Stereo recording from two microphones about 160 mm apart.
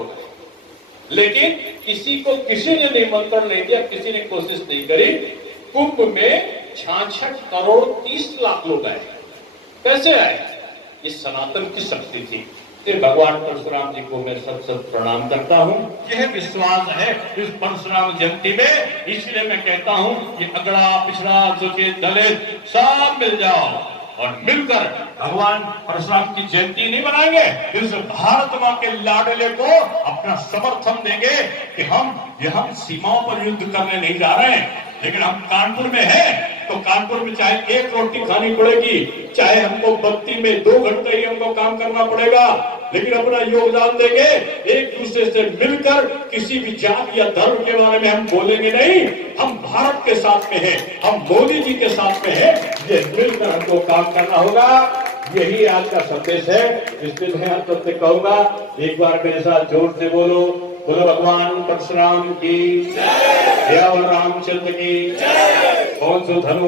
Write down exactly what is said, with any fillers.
लेकिन किसी को किसी ने निमंत्रण नहीं दिया, किसी ने कोशिश नहीं करी। कुंभ में छियासठ करोड़ तीस लाख लोग आए। कैसे आए? ये सनातन की शक्ति थी। ये भगवान परशुराम जी को मैं सत सत प्रणाम करता हूँ। यह विश्वास है इस परशुराम जयंती में, इसलिए मैं कहता हूँ कि अगड़ा पिछड़ा सूचित दलित सब मिल जाओ और मिलकर भगवान परशुराम की जयंती नहीं बनाएंगे, इस भारत मां के लाडले को अपना समर्थन देंगे कि हम ये हम सीमाओं पर युद्ध करने नहीं जा रहे हैं, लेकिन हम कानपुर में हैं तो कानपुर में चाहे एक रोटी खानी पड़ेगी, चाहे हमको बत्ती में दो घंटे ही हमको काम करना पड़ेगा, लेकिन अपना योगदान देंगे। एक दूसरे से मिलकर किसी भी जात या धर्म के बारे में हम बोलेंगे नहीं। हम भारत के साथ में हैं, हम मोदी जी के साथ में हैं, ये मिलकर हमको काम करना होगा। यही आज का संदेश है। इसलिए मैं आप सबसे कहूंगा, एक बार मेरे साथ जोर से बोलो, बोलो भगवान परशुराम की जय, रामचंद्र की जय। कौन सो धनु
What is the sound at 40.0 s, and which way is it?
Speech, 55° left (ahead or behind).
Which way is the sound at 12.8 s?
40° right (ahead or behind).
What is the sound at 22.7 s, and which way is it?
A man's voice, 35° right (ahead or behind).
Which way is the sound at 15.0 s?
55° right (ahead or behind).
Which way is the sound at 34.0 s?
60° left (ahead or behind).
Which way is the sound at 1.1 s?
30° right (ahead or behind).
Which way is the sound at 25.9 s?
30° left (ahead or behind).